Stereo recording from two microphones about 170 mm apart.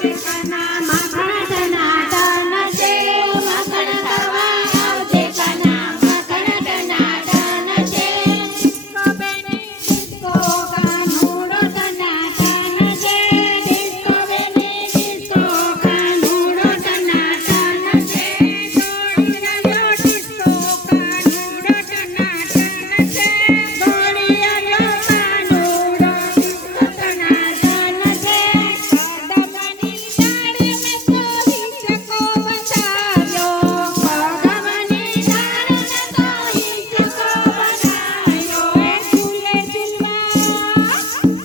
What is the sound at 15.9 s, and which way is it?
Music, 50° left (ahead or behind).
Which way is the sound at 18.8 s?
65° left (ahead or behind).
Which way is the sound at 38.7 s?
30° left (ahead or behind).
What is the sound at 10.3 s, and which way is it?
Music, 25° left (ahead or behind).